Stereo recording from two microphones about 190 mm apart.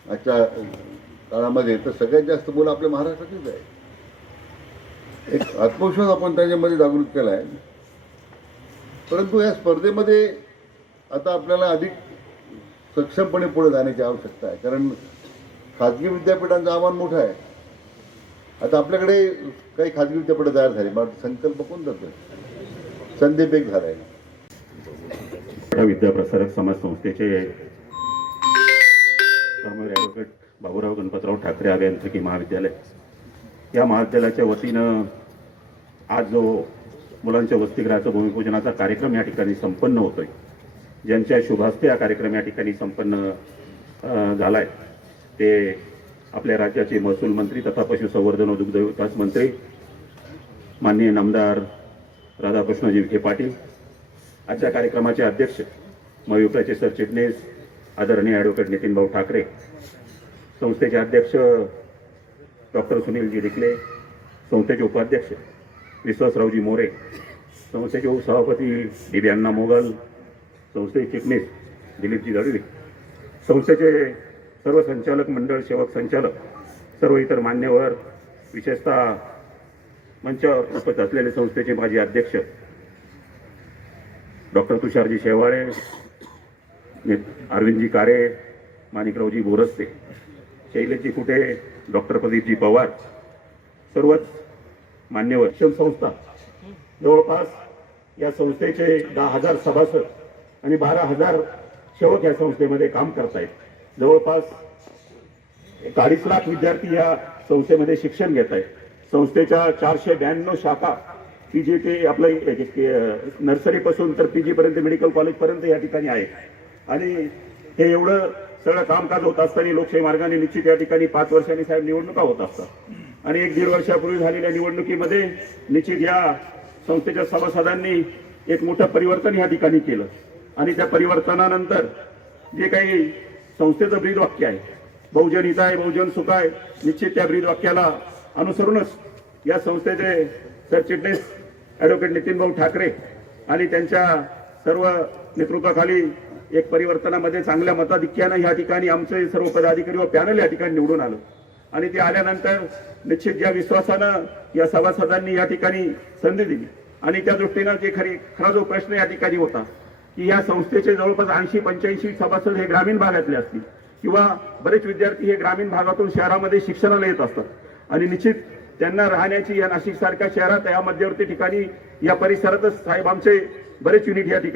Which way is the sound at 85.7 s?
25° left (ahead or behind).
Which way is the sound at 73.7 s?
65° left (ahead or behind).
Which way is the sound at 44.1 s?
60° left (ahead or behind).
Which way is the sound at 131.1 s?
55° left (ahead or behind).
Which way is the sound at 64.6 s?
60° left (ahead or behind).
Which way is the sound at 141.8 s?
60° left (ahead or behind).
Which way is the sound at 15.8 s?
20° right (ahead or behind).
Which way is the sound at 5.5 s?
20° right (ahead or behind).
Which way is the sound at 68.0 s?
65° left (ahead or behind).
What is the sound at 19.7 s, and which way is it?
A man's voice, 20° right (ahead or behind).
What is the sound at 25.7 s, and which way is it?
A man's voice, 50° left (ahead or behind).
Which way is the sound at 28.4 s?
55° left (ahead or behind).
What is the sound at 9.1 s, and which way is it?
A man's voice, 20° right (ahead or behind).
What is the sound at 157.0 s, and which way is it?
A man's voice, 60° left (ahead or behind).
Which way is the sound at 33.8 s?
60° left (ahead or behind).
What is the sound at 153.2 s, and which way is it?
A man's voice, 60° left (ahead or behind).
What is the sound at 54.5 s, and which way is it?
A man's voice, 65° left (ahead or behind).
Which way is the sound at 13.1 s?
20° right (ahead or behind).